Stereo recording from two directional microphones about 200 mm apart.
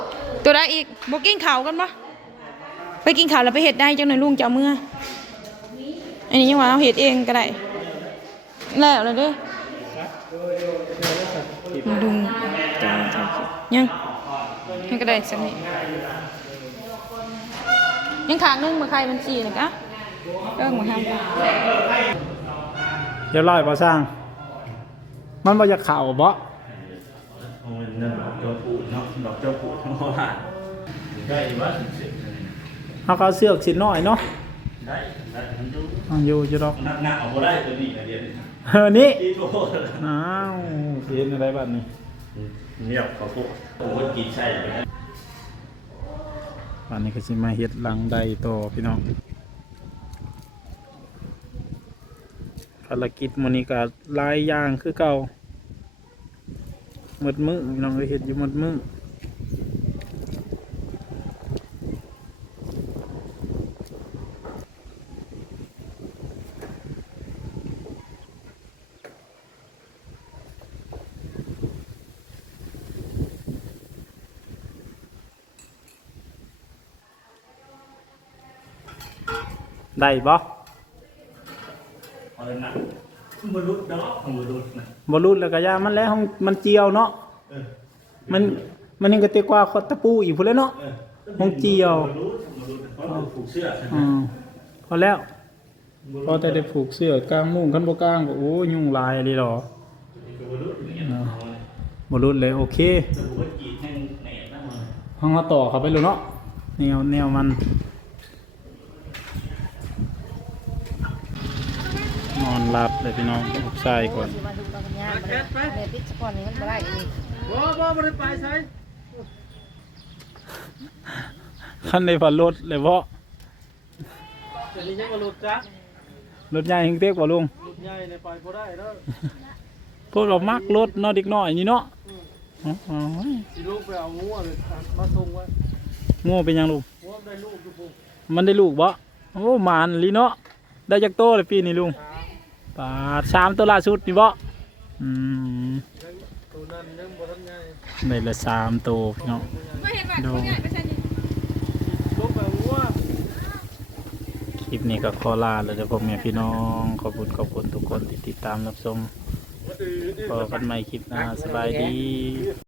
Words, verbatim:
ตัวได้อีกโบกิ้งข่าวกันปะไปกินข่าวแล้วไปเห็ดได้จังหน่อยลุงเจ้าเมื่ออันนี้ยังว่าเอาเห็ดเองก็ได้แล้วเลยเด้อลุงเจ้ายังยังก็ได้สักนิดยังขางนึงมาใครมันสี่เลยกะเออมาทำเรียบร้อยพอสร้างมันบ่จะข่าวบ่เขาก็เสือกสิน้อยเนาะได้ได้มันอยู่อยู่จะดอกหนักๆเอาบ่ได้ตัวนี้นะเดี๋ยวนี้เออนี่อ้าวเห็นอะไรบ้างนี่เงียบเขาพวกผมก็กินใช่ไปนะวันนี้ก็สิมาเฮ็ดหลังใดต่อพี่น้องภารกิจมื้อนี้ก็หลายอย่างคือเก่าหมดมื้อพี่น้องเฮ็ดอยู่หมดมื้อได้บ่บรุษเนาะของบรุษนะบรุษแล้วก็ยามันแล้วมันเจียวเนาะมันมันนี่ก็เตะกว่าตะปูอีกพุ่นแล้วเนาะของเจียวผูกเสื้ออือพอแล้วพอแต่ได้ผูกเสื้อกลางมุ้งกันบ่กลางก็โอ้ยุ่งลายดีหรอบรุษเลยโอเคห้องเขาต่อเข้าไปเลยเนาะแนวแนวมันนอนหลับเลยพี่น้องลูกชายก่อนขั้นในฝันรถเลยเพราะรถใหญ่หิ้งเต็กกว่าลุงรถใหญ่ในไปพอได้แล้วพวกเรามักรถนอดิกน้อยนี่เนาะสิลูกไปเอางูเลยมาส่งไว้งูเป็นยังลูกมันได้ลูกบ่โอ้หมานลีเนาะได้จากโตเลยปีนี้ลุงปลาสามตัวล่าสุดนี่บ่อืมได้ละสามตัวพี่น้องดูคลิปนี้ก็ขอลาเลยเดี๋ยวผมเนี่ยพี่น้องขอบคุณขอบคุณทุกคนที่ติดตามรับชมพบกันใหม่คลิปหน้าสบายดี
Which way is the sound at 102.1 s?
20° left (ahead or behind).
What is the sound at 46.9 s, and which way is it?
Speech, 15° left (ahead or behind).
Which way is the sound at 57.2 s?
15° left (ahead or behind).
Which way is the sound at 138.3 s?
5° left (ahead or behind).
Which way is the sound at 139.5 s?
5° left (ahead or behind).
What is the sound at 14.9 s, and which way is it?
A woman's voice, centre (ahead or behind).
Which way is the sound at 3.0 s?
15° left (ahead or behind).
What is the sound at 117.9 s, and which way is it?
Speech, 50° right (ahead or behind).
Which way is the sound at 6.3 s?
15° left (ahead or behind).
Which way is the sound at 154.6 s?
5° left (ahead or behind).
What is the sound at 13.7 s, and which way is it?
A man's voice, 20° left (ahead or behind).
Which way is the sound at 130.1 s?
Centre (ahead or behind).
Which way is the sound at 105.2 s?
30° left (ahead or behind).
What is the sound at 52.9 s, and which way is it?
Speech, 5° left (ahead or behind).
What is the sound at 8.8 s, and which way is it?
Speech, 10° right (ahead or behind).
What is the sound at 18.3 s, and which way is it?
A woman's voice, 10° left (ahead or behind).